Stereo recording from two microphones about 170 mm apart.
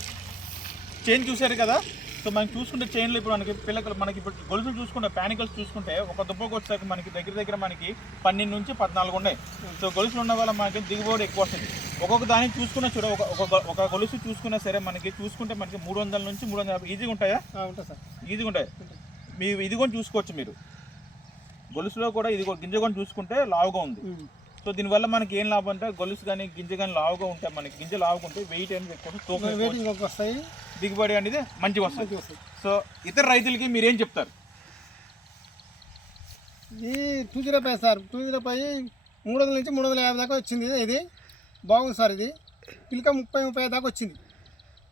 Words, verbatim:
Chain చూసారు కదా. So మనం చూసుకుంటే చైన్లో ఇప్పుడు మనకి పిల్లలు మనకి ఇప్పుడు గొలుసులు చూసుకుంటే ప్యానికల్స్ చూసుకుంటే ఒక దుబ్బకు వచ్చేసరికి మనకి దగ్గర దగ్గర మనకి పన్నెండు నుంచి పద్నాలుగు ఉన్నాయి. సో గొలుసులు ఉన్న వల్ల మనకి దిగుబడి ఎక్కువ వస్తుంది. ఒక్కొక్క దానికి చూసుకున్నా చూడ ఒక ఒక గొలుసు చూసుకున్నా సరే మనకి చూసుకుంటే మనకి మూడు వందల నుంచి మూడు వందల యాభై ఈజీగా ఉంటాయా? ఉంటాయి సార్, ఈజీగా ఉంటాయి. మీ ఇది కూడా చూసుకోవచ్చు మీరు. గొలుసులో కూడా ఇది గింజ కూడా చూసుకుంటే లావుగా ఉంది. సో దీనివల్ల మనకి ఏం లాభం అంటే గొలుసు కానీ గింజ కానీ లావుగా ఉంటాయి. మనకి గింజ లావుగా ఉంటే వెయిట్ అనేది ఎక్కువ వెయిటింగ్ వస్తాయి, దిగుబడి అనేది మంచిగా వస్తుంది. సో ఇతర రైతులకి మీరేం చెప్తారు? ఇది two zero five sir, two zero five మూడు వందల నుంచి మూడు వందల యాభై దాకా వచ్చింది. ఇది బాగుంది సార్. ఇది పిలక ముప్పై ముప్పై దాకా వచ్చింది.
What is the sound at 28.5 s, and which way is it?
Speech, 20° left (ahead or behind).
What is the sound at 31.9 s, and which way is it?
A woman's voice, 30° left (ahead or behind).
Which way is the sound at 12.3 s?
20° left (ahead or behind).